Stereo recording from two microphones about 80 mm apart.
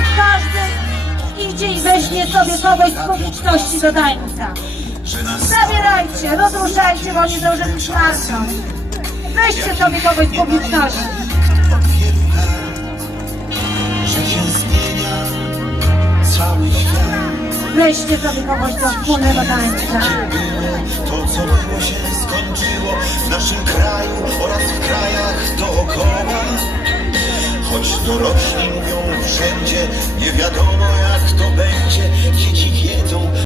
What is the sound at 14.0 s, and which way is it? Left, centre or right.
Music, right.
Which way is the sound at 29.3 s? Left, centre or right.
Right.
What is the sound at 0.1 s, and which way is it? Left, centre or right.
Music, right.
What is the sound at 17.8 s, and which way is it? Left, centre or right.
Music, right.